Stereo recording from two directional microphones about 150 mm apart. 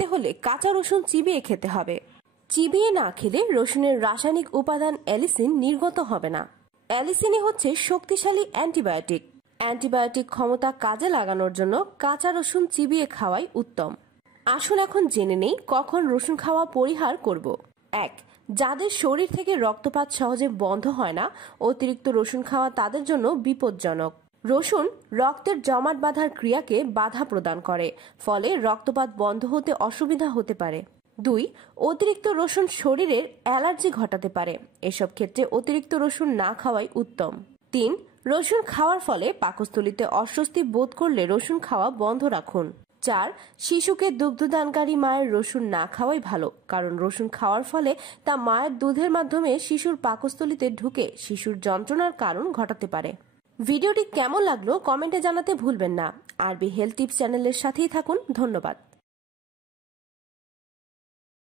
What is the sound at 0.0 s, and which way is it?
A woman's voice, 40° right (ahead or behind).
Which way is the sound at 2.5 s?
35° right (ahead or behind).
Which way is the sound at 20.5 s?
35° right (ahead or behind).